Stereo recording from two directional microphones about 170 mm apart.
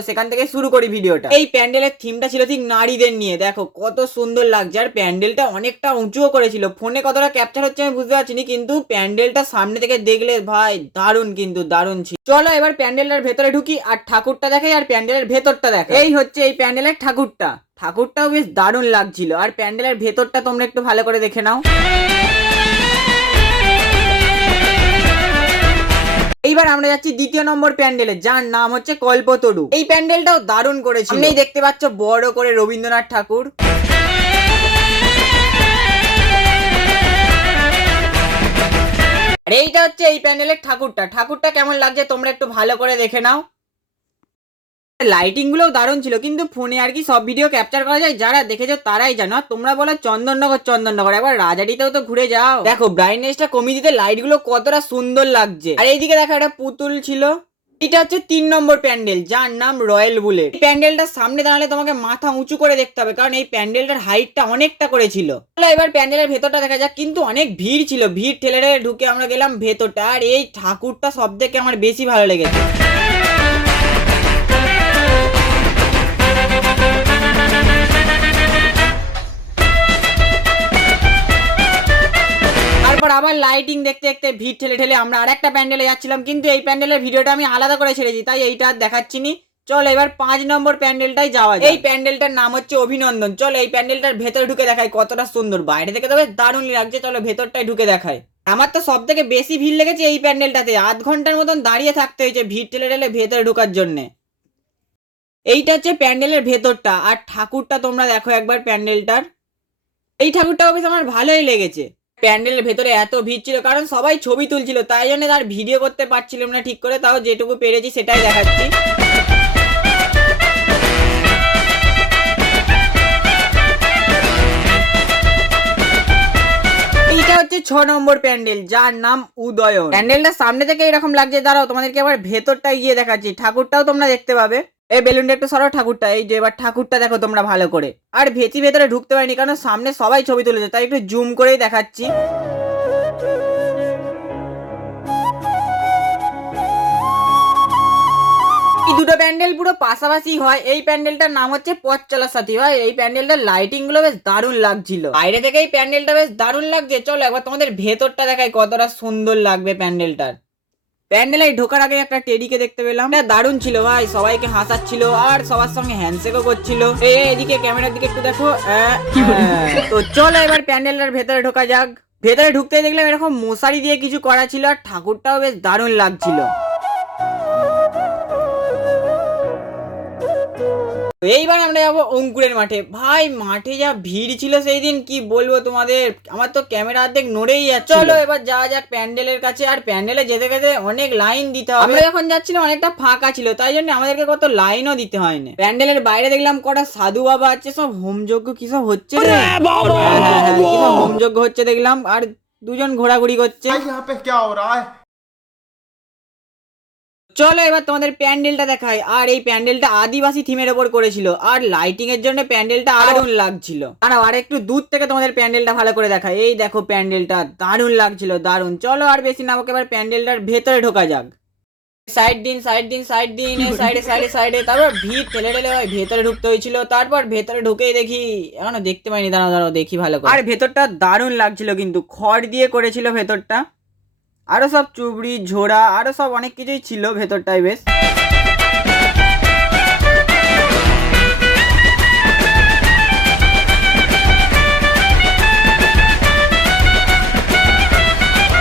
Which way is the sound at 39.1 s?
Centre (ahead or behind).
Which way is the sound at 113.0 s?
35° right (ahead or behind).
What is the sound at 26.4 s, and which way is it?
A woman's voice, 25° right (ahead or behind).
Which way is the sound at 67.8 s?
30° right (ahead or behind).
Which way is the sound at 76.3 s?
Centre (ahead or behind).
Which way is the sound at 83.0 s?
30° right (ahead or behind).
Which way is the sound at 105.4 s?
35° right (ahead or behind).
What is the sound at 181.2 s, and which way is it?
Speech, 35° right (ahead or behind).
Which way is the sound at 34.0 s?
Centre (ahead or behind).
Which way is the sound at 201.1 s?
30° right (ahead or behind).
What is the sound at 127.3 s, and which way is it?
A woman's voice, 25° right (ahead or behind).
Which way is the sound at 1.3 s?
35° right (ahead or behind).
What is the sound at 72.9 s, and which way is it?
Music, centre (ahead or behind).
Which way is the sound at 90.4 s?
30° right (ahead or behind).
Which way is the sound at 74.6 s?
Centre (ahead or behind).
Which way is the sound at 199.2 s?
Centre (ahead or behind).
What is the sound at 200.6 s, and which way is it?
Speech, centre (ahead or behind).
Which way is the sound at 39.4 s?
25° right (ahead or behind).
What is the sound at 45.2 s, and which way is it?
Speech, 25° right (ahead or behind).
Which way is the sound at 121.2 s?
Centre (ahead or behind).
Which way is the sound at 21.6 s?
Centre (ahead or behind).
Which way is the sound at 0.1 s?
20° right (ahead or behind).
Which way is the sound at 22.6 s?
Centre (ahead or behind).